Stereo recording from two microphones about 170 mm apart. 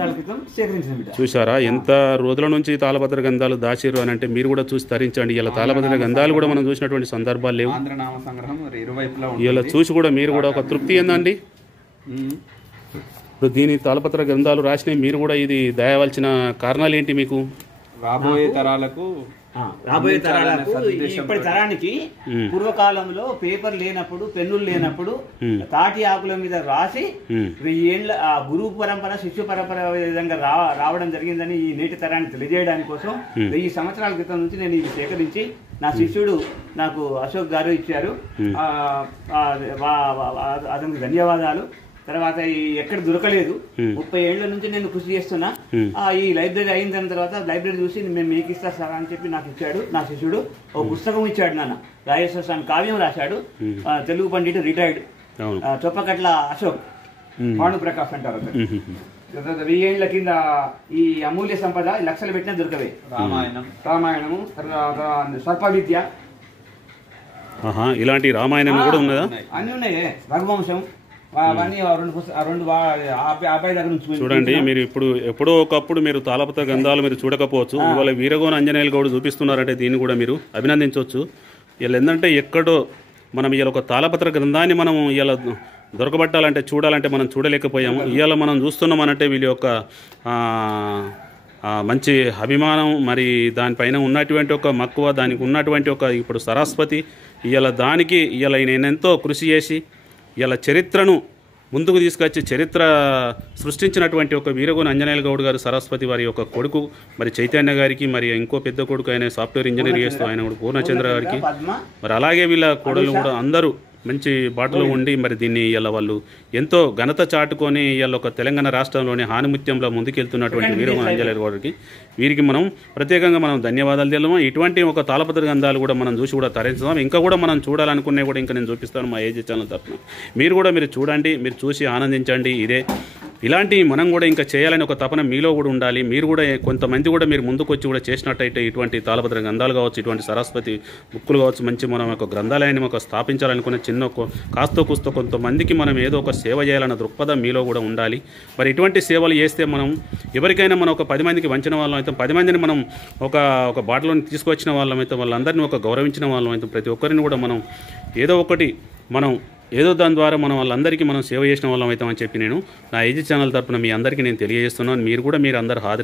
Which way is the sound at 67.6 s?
5° left (ahead or behind).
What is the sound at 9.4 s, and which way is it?
Speech, centre (ahead or behind).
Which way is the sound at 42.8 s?
20° left (ahead or behind).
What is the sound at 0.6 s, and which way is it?
Speech, 25° left (ahead or behind).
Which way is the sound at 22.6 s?
25° left (ahead or behind).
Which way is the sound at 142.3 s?
Centre (ahead or behind).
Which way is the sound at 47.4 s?
20° left (ahead or behind).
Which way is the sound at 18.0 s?
45° right (ahead or behind).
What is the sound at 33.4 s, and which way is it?
Speech, centre (ahead or behind).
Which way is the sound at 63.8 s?
10° left (ahead or behind).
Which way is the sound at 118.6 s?
Centre (ahead or behind).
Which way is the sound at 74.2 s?
Centre (ahead or behind).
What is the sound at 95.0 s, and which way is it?
Speech, centre (ahead or behind).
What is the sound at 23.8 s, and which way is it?
A man's voice, 20° left (ahead or behind).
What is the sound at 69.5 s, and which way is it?
A man's voice, 25° left (ahead or behind).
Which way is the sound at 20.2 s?
60° left (ahead or behind).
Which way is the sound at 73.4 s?
25° left (ahead or behind).